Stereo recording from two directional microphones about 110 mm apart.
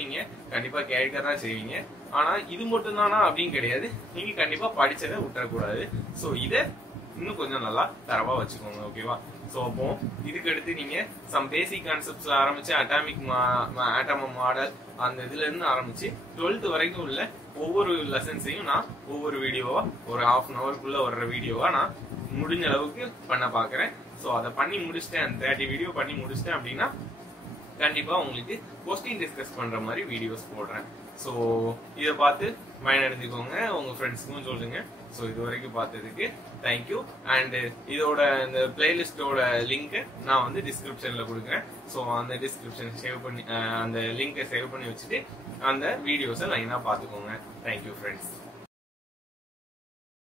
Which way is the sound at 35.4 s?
5° left (ahead or behind).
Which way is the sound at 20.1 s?
5° left (ahead or behind).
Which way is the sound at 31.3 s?
10° left (ahead or behind).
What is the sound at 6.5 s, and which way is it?
Speech, 10° left (ahead or behind).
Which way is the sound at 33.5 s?
5° left (ahead or behind).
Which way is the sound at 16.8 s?
5° left (ahead or behind).